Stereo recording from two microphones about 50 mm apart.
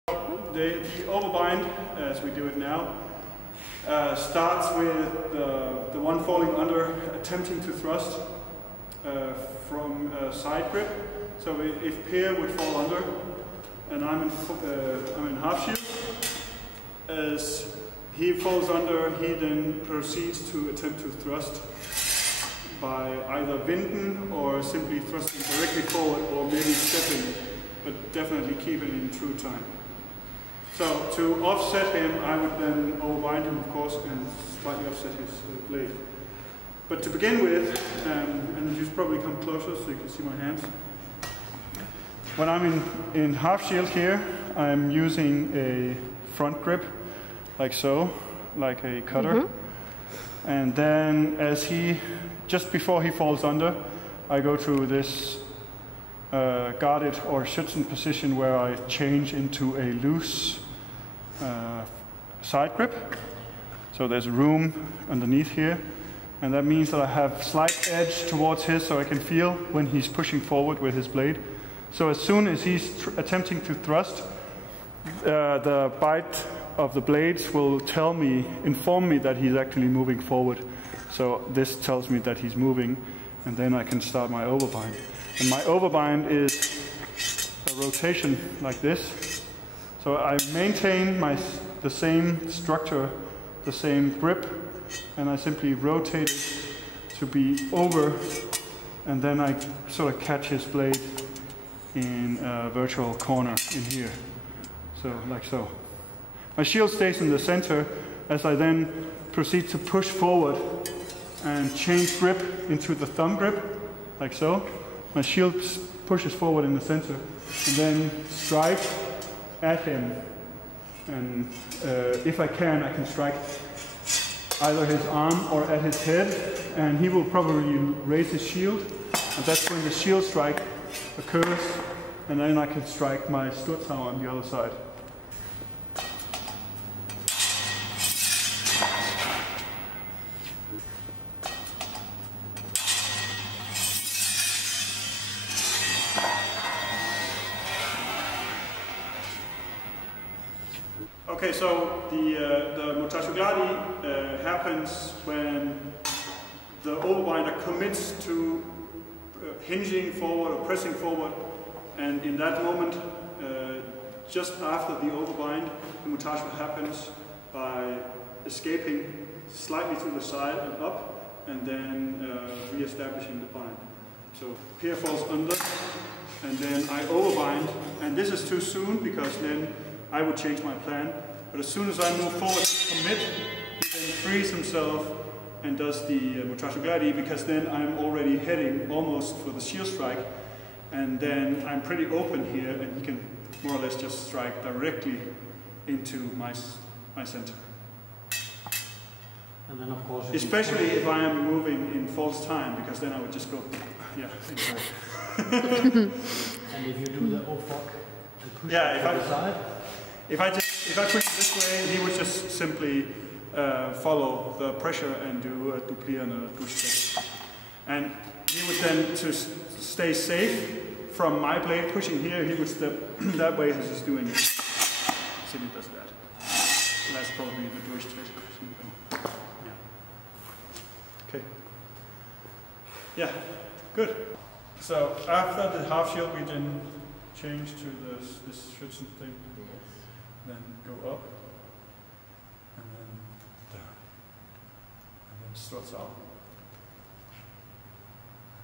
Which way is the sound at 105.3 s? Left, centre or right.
Right.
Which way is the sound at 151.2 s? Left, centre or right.
Centre.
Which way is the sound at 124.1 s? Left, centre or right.
Centre.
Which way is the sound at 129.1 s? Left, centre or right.
Centre.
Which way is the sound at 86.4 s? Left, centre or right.
Centre.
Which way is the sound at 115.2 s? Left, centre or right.
Right.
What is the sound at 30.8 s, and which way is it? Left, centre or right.
A man's voice, centre.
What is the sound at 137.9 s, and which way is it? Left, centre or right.
Clink, centre.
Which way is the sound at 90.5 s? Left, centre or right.
Right.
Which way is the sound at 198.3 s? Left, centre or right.
Centre.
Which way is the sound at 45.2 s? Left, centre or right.
Right.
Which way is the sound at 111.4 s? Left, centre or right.
Centre.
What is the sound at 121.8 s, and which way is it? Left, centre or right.
A man's voice, centre.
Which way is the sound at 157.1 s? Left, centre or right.
Centre.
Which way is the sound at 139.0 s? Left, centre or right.
Centre.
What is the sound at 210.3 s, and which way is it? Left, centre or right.
A man's voice, centre.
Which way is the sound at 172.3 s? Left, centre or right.
Left.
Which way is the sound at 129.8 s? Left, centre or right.
Centre.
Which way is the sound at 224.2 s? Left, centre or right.
Centre.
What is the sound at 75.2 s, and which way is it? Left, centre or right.
A man's voice, right.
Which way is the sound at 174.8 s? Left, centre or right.
Centre.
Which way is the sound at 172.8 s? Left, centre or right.
Centre.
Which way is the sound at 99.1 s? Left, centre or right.
Centre.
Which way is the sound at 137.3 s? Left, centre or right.
Centre.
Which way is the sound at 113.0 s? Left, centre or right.
Centre.